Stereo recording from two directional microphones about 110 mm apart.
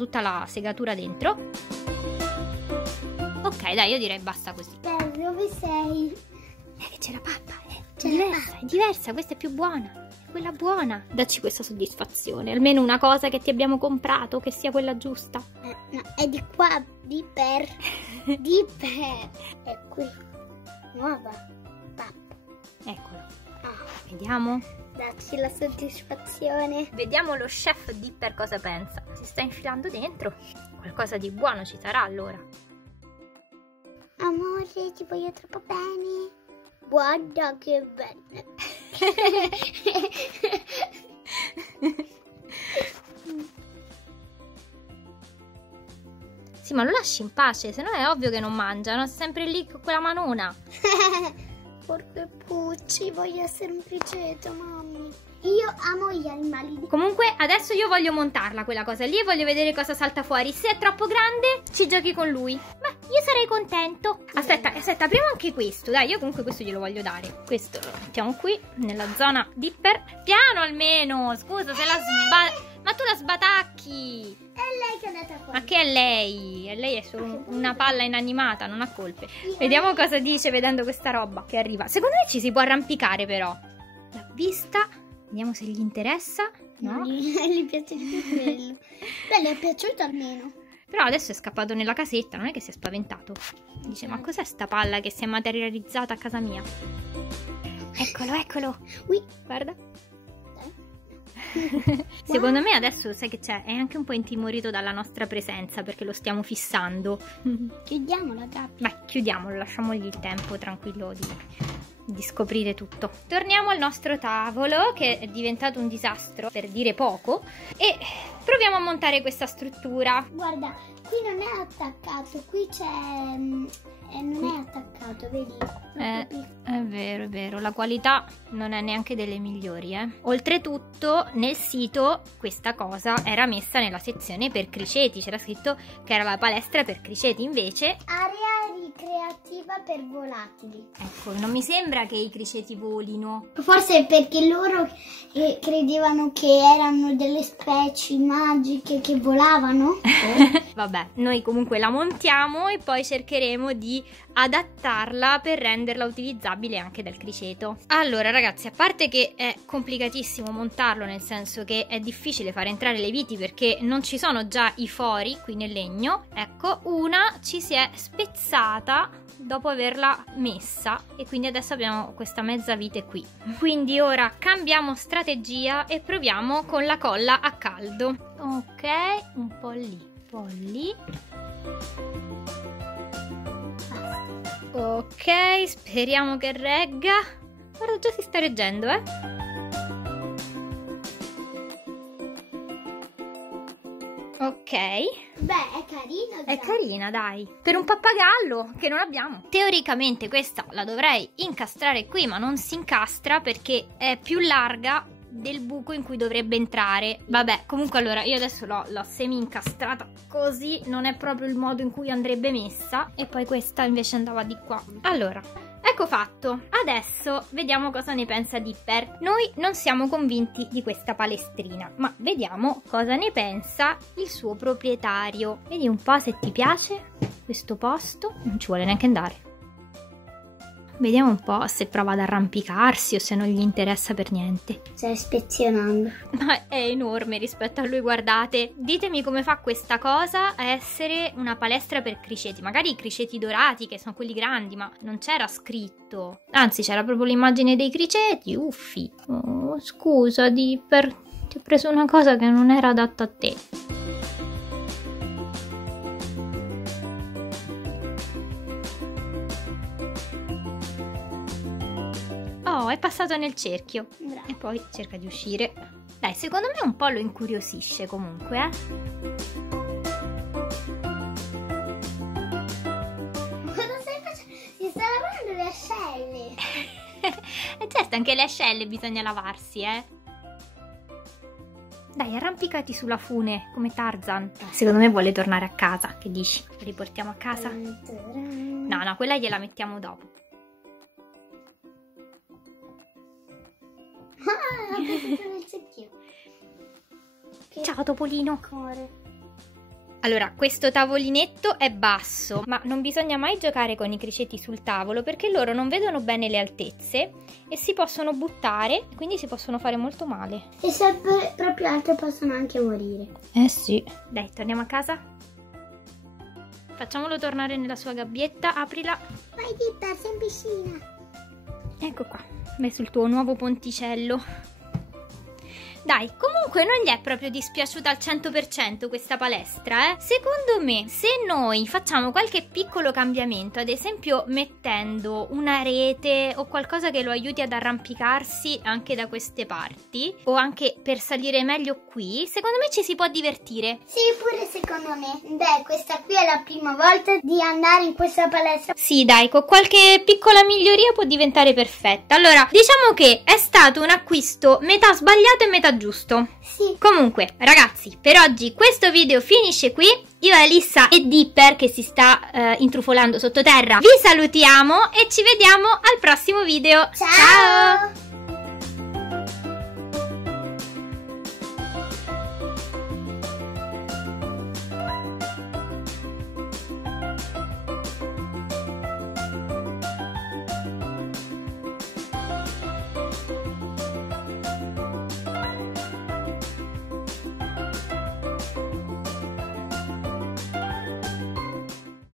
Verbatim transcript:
tutta la segatura dentro. Ok, dai, io direi basta così. Beh, dove sei? Eh, che c'è la pappa, eh. C'è diversa, è diversa, questa è più buona. È quella buona. Dacci questa soddisfazione, almeno una cosa che ti abbiamo comprato, che sia quella giusta. Eh, no, è di qua, di per, di per. È qui, nuova pappa. Eccolo. Ah. Vediamo. Dacci la soddisfazione. Vediamo lo chef Dipper cosa pensa. Si sta infilando dentro. Qualcosa di buono ci sarà allora. Amore, ti voglio troppo bene. Guarda che bene. Sì, ma lo lasci in pace, se no è ovvio che non mangia, no? È sempre lì con quella manona. Porco Pucci, voglio essere un criceto, mamma. Io amo gli animali. Comunque adesso io voglio montarla quella cosa lì e voglio vedere cosa salta fuori. Se è troppo grande ci giochi con lui. Ma io sarei contento. Aspetta, aspetta, apriamo anche questo. Dai, io comunque questo glielo voglio dare. Questo lo mettiamo qui, nella zona Dipper. Piano almeno, scusa se la sba... Ma tu la sbatacchi. È lei che è andata fuori. Ma che è lei? E lei è solo una palla inanimata, non ha colpe. Vediamo cosa dice vedendo questa roba che arriva. Secondo me ci si può arrampicare però. L'ha vista. Vediamo se gli interessa. No? Gli, gli piace di più quello. Beh, le è piaciuto almeno. Però adesso è scappato nella casetta, non è che si è spaventato. Dice, ma cos'è sta palla che si è materializzata a casa mia? Eccolo, eccolo. Ui, guarda. Secondo me adesso sai che c'è, è anche un po' intimorito dalla nostra presenza perché lo stiamo fissando. Chiudiamo la gabbia. Beh, chiudiamolo, lasciamogli il tempo tranquillo di, di scoprire tutto. Torniamo al nostro tavolo che è diventato un disastro per dire poco e proviamo a montare questa struttura. Guarda, qui non è attaccato, qui c'è... Eh, non qui. È attaccato, vedi? Eh, è vero, è vero, la qualità non è neanche delle migliori, eh. Oltretutto nel sito questa cosa era messa nella sezione per criceti, c'era scritto che era la palestra per criceti, invece area ricreativa per volatili. Ecco, non mi sembra che i criceti volino. Forse perché loro eh, credevano che erano delle specie magiche che volavano. Vabbè, noi comunque la montiamo e poi cercheremo di adattarla per renderla utilizzabile anche dal criceto. Allora ragazzi, a parte che è complicatissimo montarlo, nel senso che è difficile far entrare le viti perché non ci sono già i fori qui nel legno, ecco, una ci si è spezzata dopo averla messa e quindi adesso abbiamo questa mezza vite qui. Quindi ora cambiamo strategia e proviamo con la colla a caldo. Ok, un po' lì, un po' lì. Ok, speriamo che regga. Guarda, già si sta reggendo, eh. Ok. Beh, è carina. Già. È carina, dai. Per un pappagallo che non abbiamo. Teoricamente questa la dovrei incastrare qui, ma non si incastra perché è più larga del buco in cui dovrebbe entrare. Vabbè, comunque allora io adesso l'ho semi incastrata così, non è proprio il modo in cui andrebbe messa, e poi questa invece andava di qua. Allora, ecco fatto. Adesso vediamo cosa ne pensa Dipper. Noi non siamo convinti di questa palestrina, ma vediamo cosa ne pensa il suo proprietario. Vedi un po' se ti piace questo posto. Non ci vuole neanche andare. Vediamo un po' se prova ad arrampicarsi o se non gli interessa per niente. Sta ispezionando. Ma è enorme rispetto a lui, guardate. Ditemi come fa questa cosa a essere una palestra per criceti. Magari i criceti dorati, che sono quelli grandi, ma non c'era scritto. Anzi, c'era proprio l'immagine dei criceti. Uffi. Oh, scusa, Dipper. Ti ho preso una cosa che non era adatta a te. Oh, è passato nel cerchio. Bravo. E poi cerca di uscire. Dai, secondo me un po' lo incuriosisce comunque, eh. Cosa stai facendo? Si sta lavando le ascelle. E certo, anche le ascelle bisogna lavarsi, eh. Dai, arrampicati sulla fune, come Tarzan. Secondo me vuole tornare a casa, che dici? Lo riportiamo a casa? No, no, quella gliela mettiamo dopo. Ah, nel cerchio. Ciao Topolino. Cuore. Allora, questo tavolinetto è basso, ma non bisogna mai giocare con i criceti sul tavolo perché loro non vedono bene le altezze e si possono buttare, quindi si possono fare molto male. E se è proprio alto possono anche morire. Eh sì. Dai, torniamo a casa? Facciamolo tornare nella sua gabbietta, aprila. Vai Dipper, sei in piscina. Ecco qua, vai sul tuo nuovo ponticello. Dai, comunque non gli è proprio dispiaciuta al cento per cento questa palestra, eh? Secondo me, se noi facciamo qualche piccolo cambiamento, ad esempio mettendo una rete o qualcosa che lo aiuti ad arrampicarsi anche da queste parti, o anche per salire meglio qui, secondo me ci si può divertire. Sì, pure secondo me. Beh, questa qui è la prima volta di andare in questa palestra. Sì, dai, con qualche piccola miglioria può diventare perfetta. Allora, diciamo che è stato un acquisto metà sbagliato e metà giusto. Sì. Comunque, ragazzi, per oggi questo video finisce qui. Io, Elissa e Dipper, che si sta uh, intrufolando sottoterra, vi salutiamo e ci vediamo al prossimo video. Ciao! Ciao!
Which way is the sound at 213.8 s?
80° left.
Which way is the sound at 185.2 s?
5° right (ahead or behind).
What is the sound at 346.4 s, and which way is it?
A child's voice, 15° left (ahead or behind).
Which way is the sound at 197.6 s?
30° left (ahead or behind).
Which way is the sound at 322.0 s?
20° left (ahead or behind).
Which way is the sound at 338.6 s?
Centre (ahead or behind).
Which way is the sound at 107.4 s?
15° left (ahead or behind).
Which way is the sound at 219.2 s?
Centre (ahead or behind).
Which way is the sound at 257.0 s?
20° right (ahead or behind).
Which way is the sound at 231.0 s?
Centre (ahead or behind).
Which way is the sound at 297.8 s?
20° left (ahead or behind).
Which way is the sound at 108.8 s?
10° left (ahead or behind).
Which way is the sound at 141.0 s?
30° right (ahead or behind).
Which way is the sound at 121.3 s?
45° left (ahead or behind).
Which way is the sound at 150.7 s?
Centre (ahead or behind).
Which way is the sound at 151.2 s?
15° left (ahead or behind).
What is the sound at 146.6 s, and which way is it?
Child singing, 40° left (ahead or behind).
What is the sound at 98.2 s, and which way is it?
A woman's voice, 20° left (ahead or behind).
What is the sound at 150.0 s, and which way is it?
A woman's voice, 15° right (ahead or behind).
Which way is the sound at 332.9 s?
20° right (ahead or behind).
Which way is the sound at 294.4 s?
5° left (ahead or behind).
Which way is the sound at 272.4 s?
20° right (ahead or behind).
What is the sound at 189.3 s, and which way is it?
Music, 20° right (ahead or behind).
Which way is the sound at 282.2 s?
25° left (ahead or behind).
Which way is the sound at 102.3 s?
10° left (ahead or behind).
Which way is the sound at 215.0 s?
5° right (ahead or behind).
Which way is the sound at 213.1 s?
45° left (ahead or behind).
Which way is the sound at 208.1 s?
5° left (ahead or behind).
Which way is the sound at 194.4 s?
5° left (ahead or behind).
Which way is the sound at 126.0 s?
Centre (ahead or behind).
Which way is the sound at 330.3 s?
Centre (ahead or behind).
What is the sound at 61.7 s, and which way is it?
A woman's voice, 20° left (ahead or behind).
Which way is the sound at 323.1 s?
15° left (ahead or behind).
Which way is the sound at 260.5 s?
20° right (ahead or behind).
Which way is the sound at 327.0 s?
Centre (ahead or behind).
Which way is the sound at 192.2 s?
15° right (ahead or behind).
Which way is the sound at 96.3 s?
15° left (ahead or behind).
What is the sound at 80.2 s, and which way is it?
A child's voice, 20° left (ahead or behind).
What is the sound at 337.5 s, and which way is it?
Speech, centre (ahead or behind).